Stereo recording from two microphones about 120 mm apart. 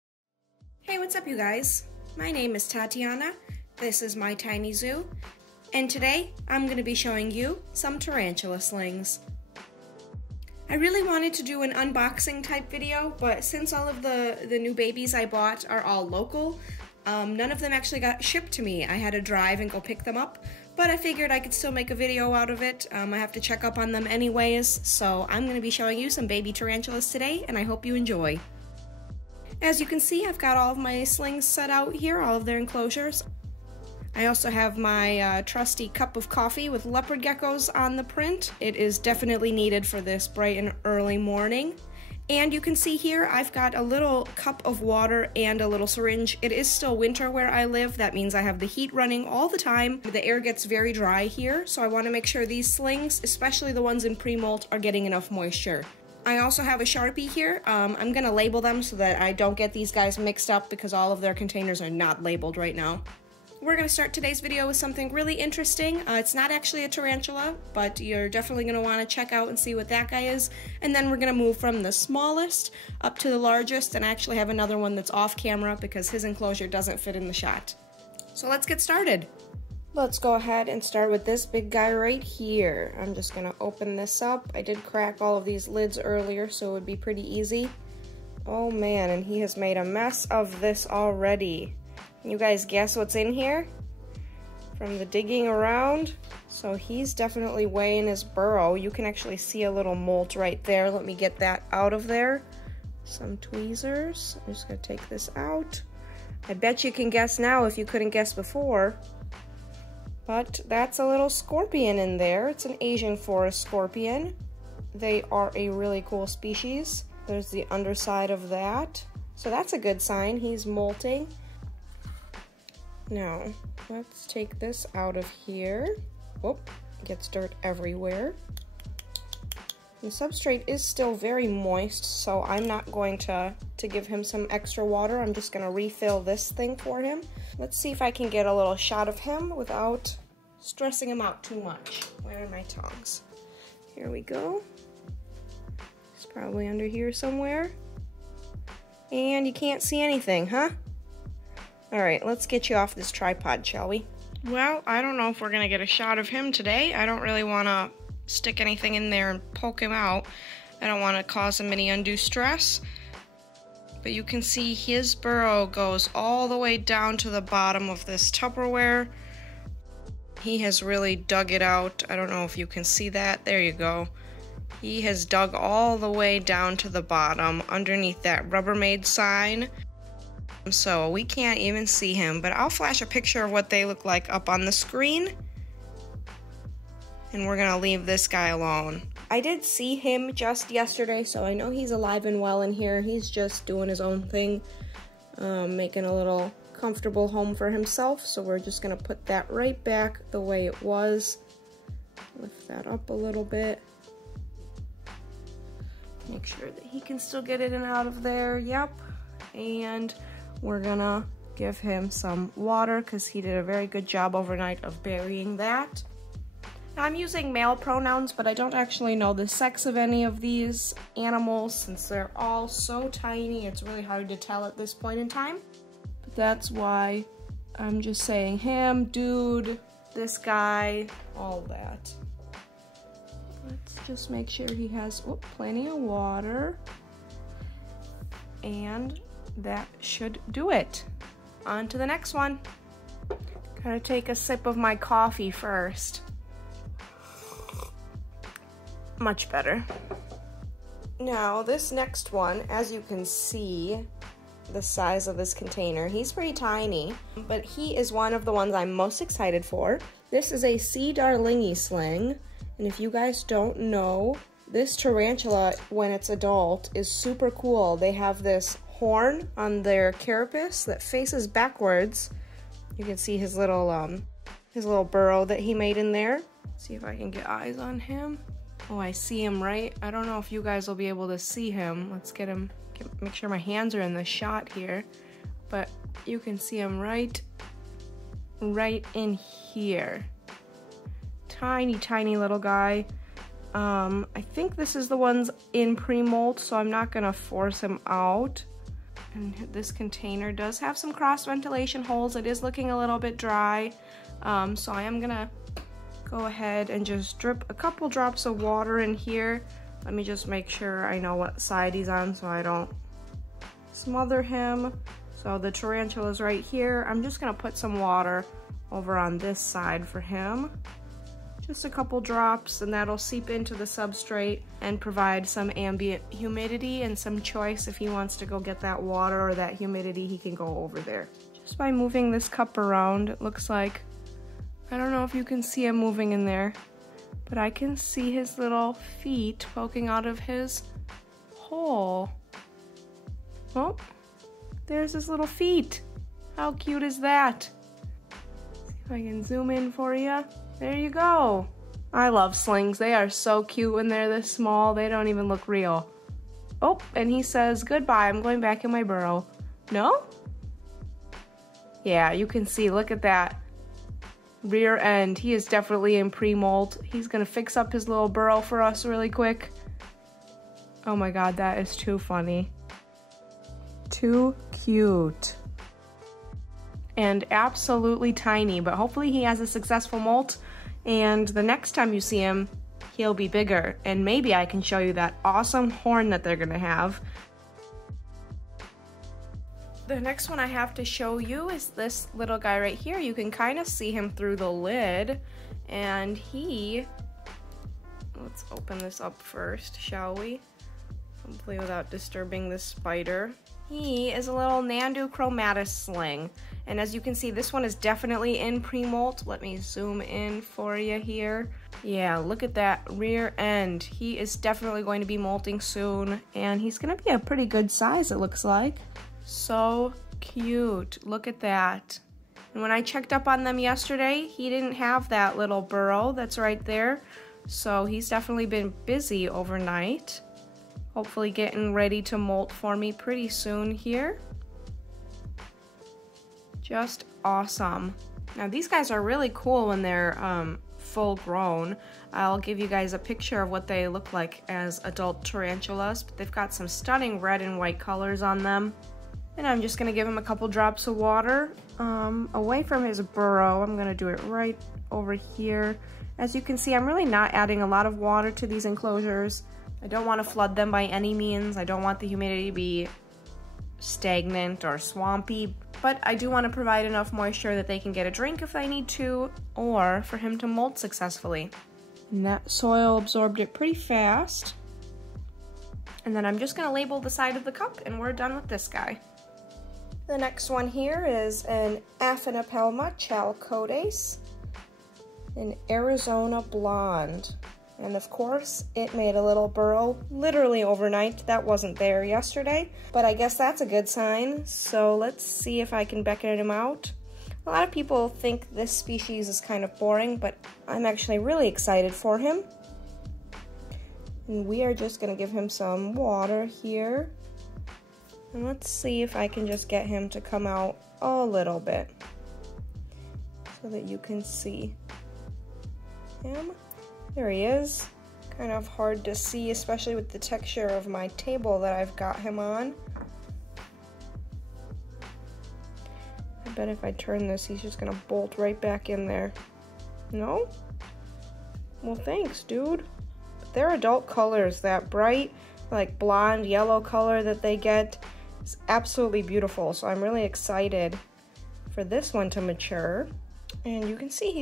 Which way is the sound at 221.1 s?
30° right (ahead or behind).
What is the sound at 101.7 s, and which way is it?
Speech, 5° left (ahead or behind).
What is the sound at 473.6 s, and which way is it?
A woman's voice, 60° right (ahead or behind).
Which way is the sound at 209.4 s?
10° right (ahead or behind).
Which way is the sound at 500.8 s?
20° right (ahead or behind).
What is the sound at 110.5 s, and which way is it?
Speech, 15° right (ahead or behind).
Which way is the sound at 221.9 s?
25° left (ahead or behind).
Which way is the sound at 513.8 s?
25° right (ahead or behind).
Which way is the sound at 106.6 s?
15° right (ahead or behind).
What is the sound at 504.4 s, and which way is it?
A woman's voice, 25° right (ahead or behind).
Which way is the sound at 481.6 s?
25° right (ahead or behind).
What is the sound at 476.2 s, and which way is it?
Speech, 5° right (ahead or behind).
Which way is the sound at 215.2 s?
25° left (ahead or behind).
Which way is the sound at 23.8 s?
90° left.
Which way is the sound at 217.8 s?
25° right (ahead or behind).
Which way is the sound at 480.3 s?
5° left (ahead or behind).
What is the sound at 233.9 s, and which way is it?
Speech, 25° right (ahead or behind).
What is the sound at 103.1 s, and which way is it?
Speech, 35° right (ahead or behind).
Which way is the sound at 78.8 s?
90° left.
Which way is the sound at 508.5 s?
5° right (ahead or behind).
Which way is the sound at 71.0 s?
90° left.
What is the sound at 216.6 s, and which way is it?
Speech, centre (ahead or behind).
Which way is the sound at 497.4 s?
10° right (ahead or behind).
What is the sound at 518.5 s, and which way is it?
Speech, 5° right (ahead or behind).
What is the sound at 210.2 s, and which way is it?
A woman's voice, 25° right (ahead or behind).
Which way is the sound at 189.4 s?
10° right (ahead or behind).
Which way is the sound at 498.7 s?
25° left (ahead or behind).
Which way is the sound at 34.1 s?
80° left.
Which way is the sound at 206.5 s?
5° right (ahead or behind).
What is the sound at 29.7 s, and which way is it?
A woman's voice, 90° left.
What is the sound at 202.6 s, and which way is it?
Speech, 40° right (ahead or behind).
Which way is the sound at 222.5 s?
50° left (ahead or behind).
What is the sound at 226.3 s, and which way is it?
Speech, 40° right (ahead or behind).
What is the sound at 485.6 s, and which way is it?
Speech, 35° right (ahead or behind).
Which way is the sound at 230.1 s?
20° right (ahead or behind).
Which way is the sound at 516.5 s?
Centre (ahead or behind).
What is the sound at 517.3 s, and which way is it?
A woman's voice, 20° right (ahead or behind).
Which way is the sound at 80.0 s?
35° right (ahead or behind).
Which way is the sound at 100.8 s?
35° left (ahead or behind).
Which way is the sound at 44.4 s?
75° left (ahead or behind).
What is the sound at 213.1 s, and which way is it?
A woman's voice, 20° right (ahead or behind).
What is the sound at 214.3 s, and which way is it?
Speech, 5° left (ahead or behind).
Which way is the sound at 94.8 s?
10° right (ahead or behind).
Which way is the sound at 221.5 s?
Centre (ahead or behind).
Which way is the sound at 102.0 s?
15° right (ahead or behind).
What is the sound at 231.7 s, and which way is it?
Speech, 55° left (ahead or behind).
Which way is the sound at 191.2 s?
55° right (ahead or behind).